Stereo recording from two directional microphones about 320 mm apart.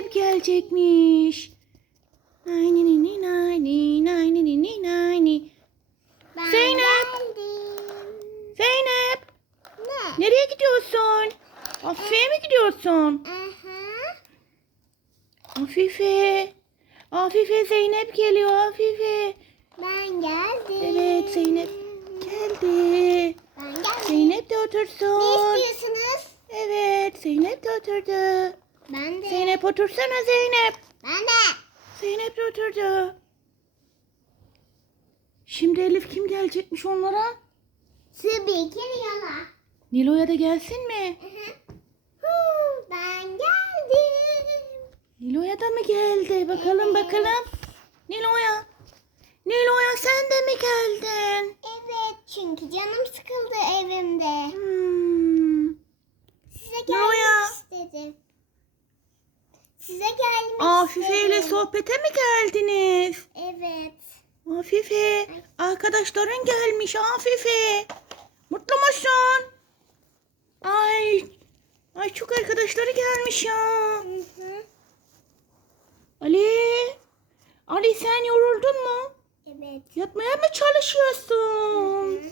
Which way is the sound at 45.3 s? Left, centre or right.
Centre.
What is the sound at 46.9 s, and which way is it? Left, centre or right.
Speech, centre.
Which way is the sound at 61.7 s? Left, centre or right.
Centre.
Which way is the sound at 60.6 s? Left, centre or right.
Centre.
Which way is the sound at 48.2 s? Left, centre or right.
Centre.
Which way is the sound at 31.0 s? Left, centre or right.
Centre.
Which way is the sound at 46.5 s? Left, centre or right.
Left.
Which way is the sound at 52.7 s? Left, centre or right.
Left.